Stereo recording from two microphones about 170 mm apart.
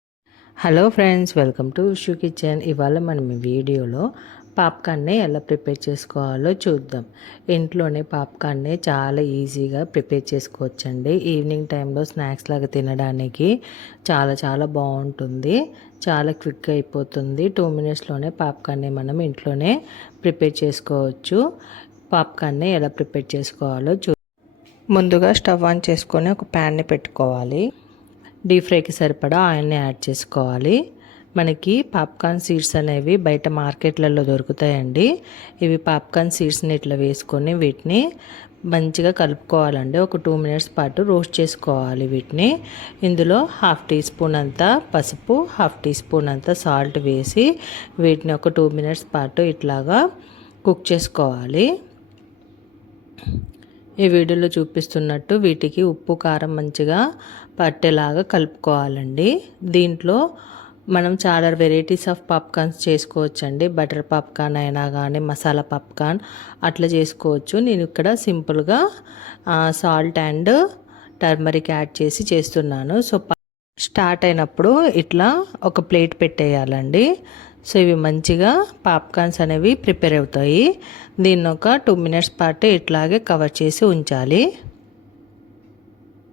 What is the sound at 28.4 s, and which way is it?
A woman's voice, 50° left (ahead or behind).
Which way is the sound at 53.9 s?
45° left (ahead or behind).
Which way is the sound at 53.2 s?
35° left (ahead or behind).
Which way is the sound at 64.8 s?
50° left (ahead or behind).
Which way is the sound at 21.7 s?
50° left (ahead or behind).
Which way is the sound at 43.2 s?
45° left (ahead or behind).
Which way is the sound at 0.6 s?
60° left (ahead or behind).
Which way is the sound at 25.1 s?
55° left (ahead or behind).